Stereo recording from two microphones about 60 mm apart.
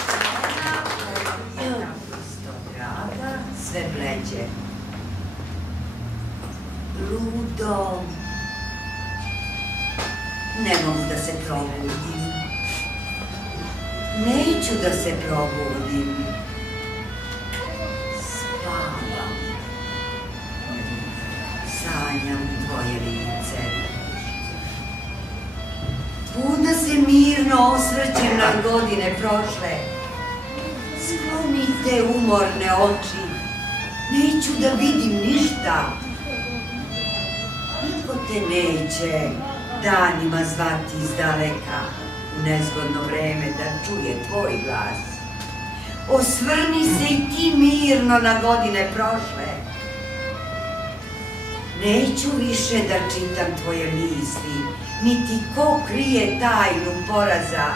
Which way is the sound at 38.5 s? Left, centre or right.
Centre.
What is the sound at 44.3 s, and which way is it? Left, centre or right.
Music, centre.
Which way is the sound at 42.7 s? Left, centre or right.
Centre.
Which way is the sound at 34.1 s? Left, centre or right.
Centre.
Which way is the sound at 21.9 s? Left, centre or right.
Centre.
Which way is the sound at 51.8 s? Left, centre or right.
Centre.